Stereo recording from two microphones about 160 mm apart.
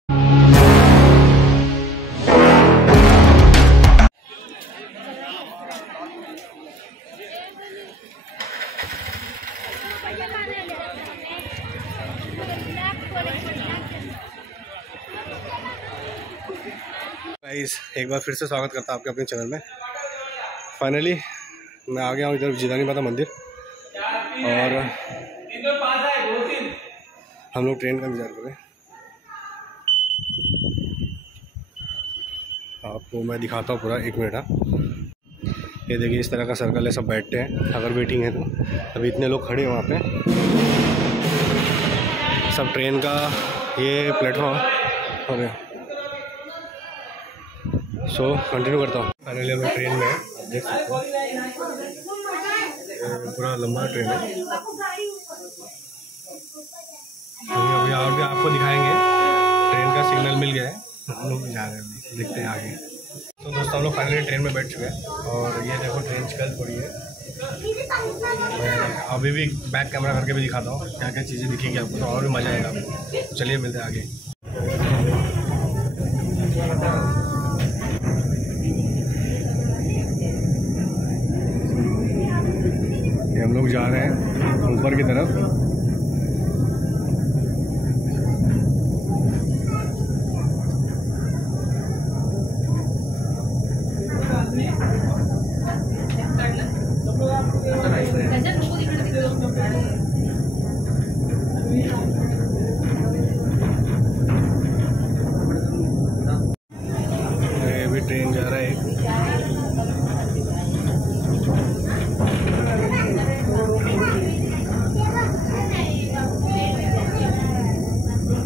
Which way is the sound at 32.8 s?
5° right (ahead or behind).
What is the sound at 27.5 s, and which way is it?
Speech, 5° left (ahead or behind).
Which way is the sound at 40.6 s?
Centre (ahead or behind).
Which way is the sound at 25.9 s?
Centre (ahead or behind).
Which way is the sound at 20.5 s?
5° left (ahead or behind).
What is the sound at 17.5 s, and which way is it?
Speech, 5° left (ahead or behind).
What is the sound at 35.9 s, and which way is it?
Speech, 5° left (ahead or behind).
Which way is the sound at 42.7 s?
Centre (ahead or behind).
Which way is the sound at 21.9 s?
Centre (ahead or behind).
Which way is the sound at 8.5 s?
70° right (ahead or behind).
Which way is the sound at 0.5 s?
Centre (ahead or behind).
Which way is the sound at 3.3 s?
Centre (ahead or behind).